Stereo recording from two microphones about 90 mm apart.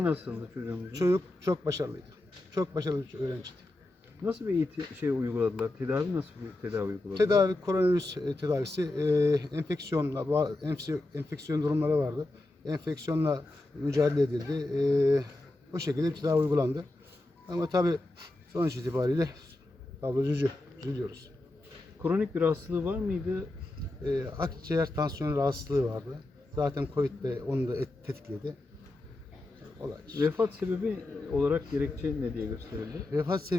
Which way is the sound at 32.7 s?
40° right (ahead or behind).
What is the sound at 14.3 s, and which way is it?
Speech, 45° right (ahead or behind).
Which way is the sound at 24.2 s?
30° right (ahead or behind).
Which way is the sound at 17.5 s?
40° right (ahead or behind).